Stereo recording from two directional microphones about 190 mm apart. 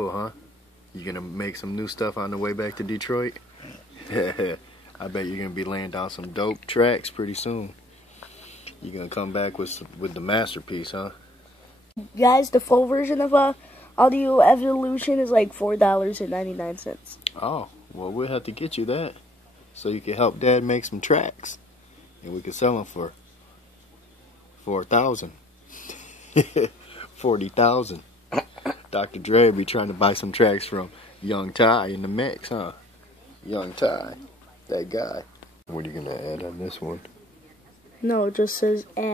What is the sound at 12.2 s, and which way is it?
Speech, 20° left (ahead or behind).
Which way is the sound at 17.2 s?
30° left (ahead or behind).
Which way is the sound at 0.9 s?
20° left (ahead or behind).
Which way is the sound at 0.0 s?
15° left (ahead or behind).